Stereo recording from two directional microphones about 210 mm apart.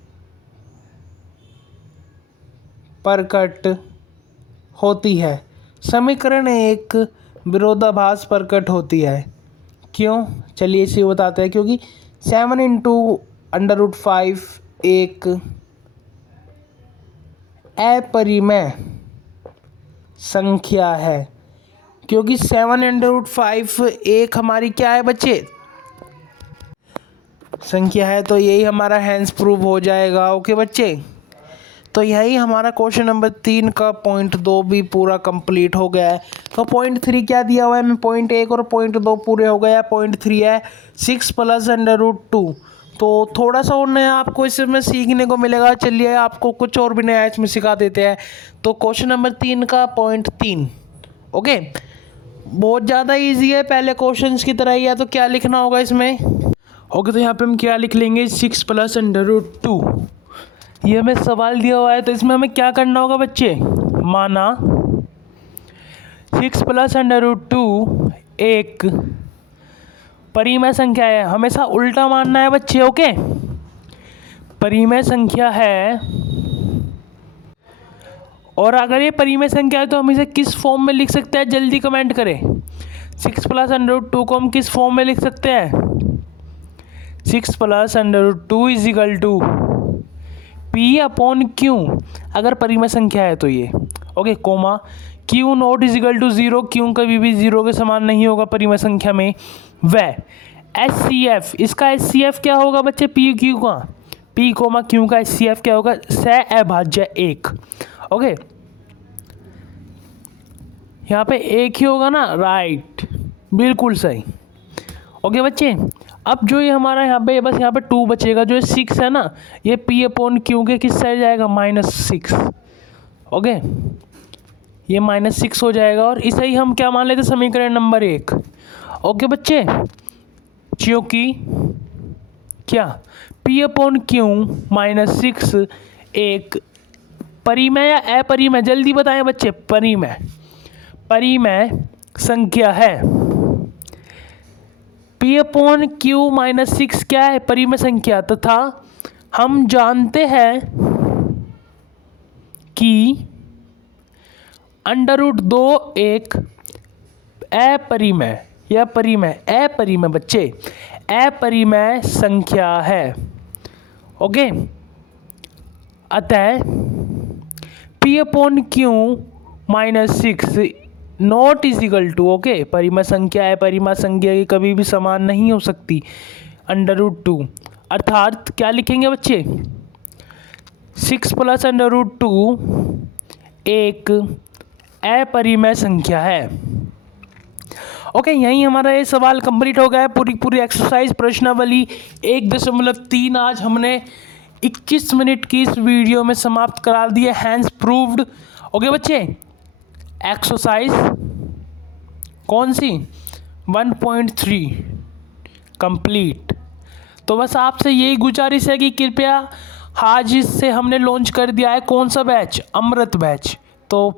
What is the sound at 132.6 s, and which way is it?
Speech, 45° left (ahead or behind).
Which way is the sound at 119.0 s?
40° left (ahead or behind).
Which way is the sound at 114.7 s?
50° left (ahead or behind).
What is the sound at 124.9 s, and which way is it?
Speech, 40° left (ahead or behind).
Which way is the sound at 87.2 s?
45° left (ahead or behind).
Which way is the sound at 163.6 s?
45° left (ahead or behind).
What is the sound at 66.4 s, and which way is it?
Speech, 40° left (ahead or behind).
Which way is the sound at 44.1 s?
45° left (ahead or behind).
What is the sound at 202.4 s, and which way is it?
A woman's voice, 45° left (ahead or behind).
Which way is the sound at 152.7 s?
40° left (ahead or behind).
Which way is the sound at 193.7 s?
50° left (ahead or behind).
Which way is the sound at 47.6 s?
45° left (ahead or behind).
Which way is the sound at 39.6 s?
35° left (ahead or behind).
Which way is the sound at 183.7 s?
45° left (ahead or behind).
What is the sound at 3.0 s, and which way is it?
A woman's voice, 20° left (ahead or behind).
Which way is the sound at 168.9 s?
30° left (ahead or behind).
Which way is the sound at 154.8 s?
45° left (ahead or behind).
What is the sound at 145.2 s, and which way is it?
Speech, 55° left (ahead or behind).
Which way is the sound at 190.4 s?
45° left (ahead or behind).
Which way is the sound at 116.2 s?
50° left (ahead or behind).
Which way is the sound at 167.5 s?
45° left (ahead or behind).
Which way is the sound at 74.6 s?
45° left (ahead or behind).